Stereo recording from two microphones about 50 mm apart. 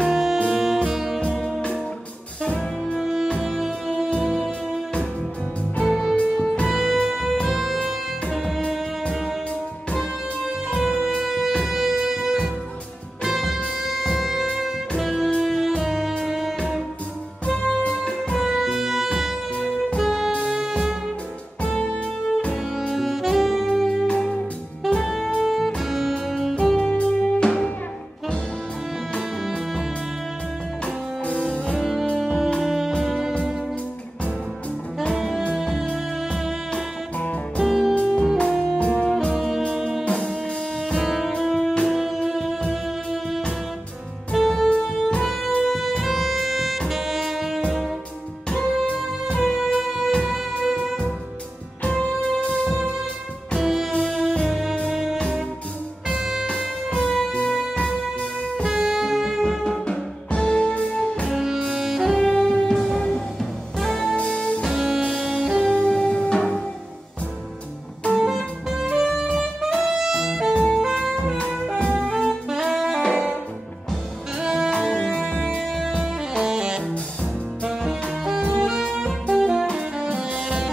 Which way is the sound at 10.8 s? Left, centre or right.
Centre.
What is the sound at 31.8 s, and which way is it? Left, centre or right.
Music, centre.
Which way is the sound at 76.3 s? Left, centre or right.
Centre.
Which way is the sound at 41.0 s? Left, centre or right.
Centre.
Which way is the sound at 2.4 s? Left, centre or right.
Left.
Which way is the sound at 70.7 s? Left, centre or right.
Centre.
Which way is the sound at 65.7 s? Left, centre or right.
Centre.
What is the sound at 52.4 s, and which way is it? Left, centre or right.
Music, centre.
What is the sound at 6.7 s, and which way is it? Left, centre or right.
Music, centre.